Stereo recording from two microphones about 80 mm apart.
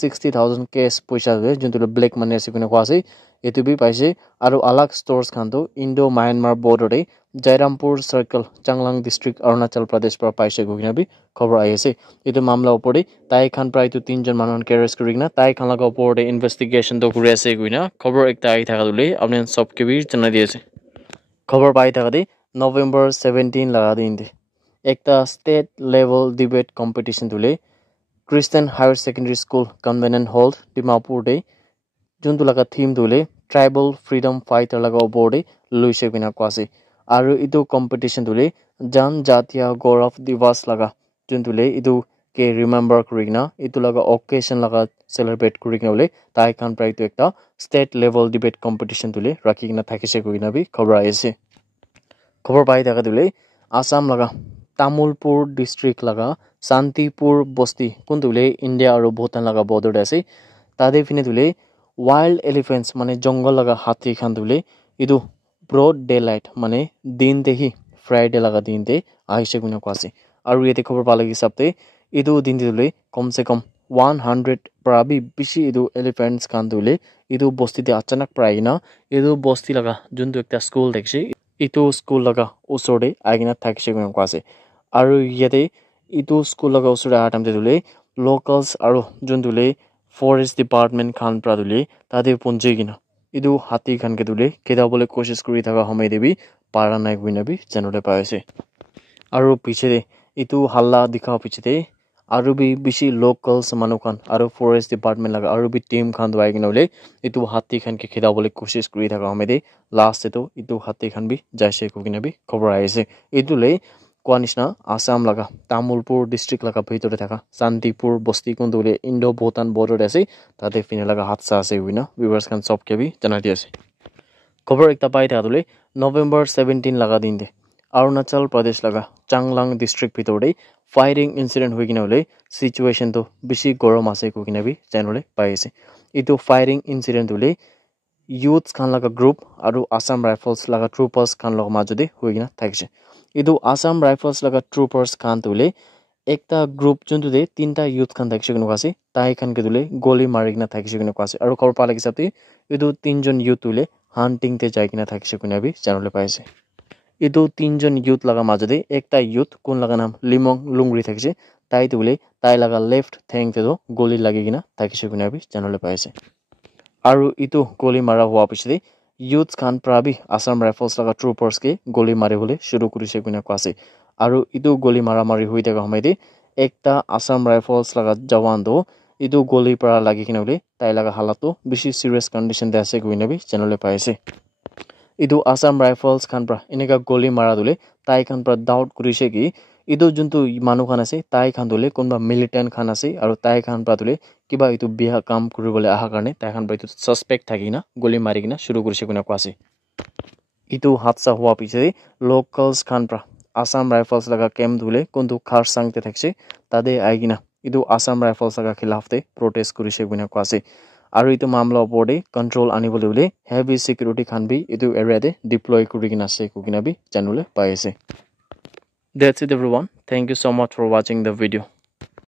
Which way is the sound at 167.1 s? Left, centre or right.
Left.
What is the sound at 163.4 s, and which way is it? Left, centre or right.
Speech, left.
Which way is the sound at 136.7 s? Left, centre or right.
Left.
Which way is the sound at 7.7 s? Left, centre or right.
Left.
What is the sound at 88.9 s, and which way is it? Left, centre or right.
Speech, left.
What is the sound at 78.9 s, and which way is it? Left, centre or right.
Speech, left.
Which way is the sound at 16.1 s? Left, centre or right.
Centre.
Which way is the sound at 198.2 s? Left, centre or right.
Left.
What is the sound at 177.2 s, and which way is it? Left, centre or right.
Speech, left.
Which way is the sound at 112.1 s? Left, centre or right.
Centre.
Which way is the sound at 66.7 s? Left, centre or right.
Left.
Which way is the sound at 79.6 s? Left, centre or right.
Centre.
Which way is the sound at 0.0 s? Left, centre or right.
Left.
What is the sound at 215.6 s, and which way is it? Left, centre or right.
Speech, left.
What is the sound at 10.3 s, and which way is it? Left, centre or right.
Speech, left.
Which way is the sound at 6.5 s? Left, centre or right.
Left.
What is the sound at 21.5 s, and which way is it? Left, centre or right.
Speech, left.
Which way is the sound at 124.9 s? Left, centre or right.
Left.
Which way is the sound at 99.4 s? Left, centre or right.
Left.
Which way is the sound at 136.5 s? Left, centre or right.
Left.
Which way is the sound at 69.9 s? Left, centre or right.
Left.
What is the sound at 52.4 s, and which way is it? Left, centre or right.
Speech, left.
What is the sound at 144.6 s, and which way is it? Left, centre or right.
Speech, left.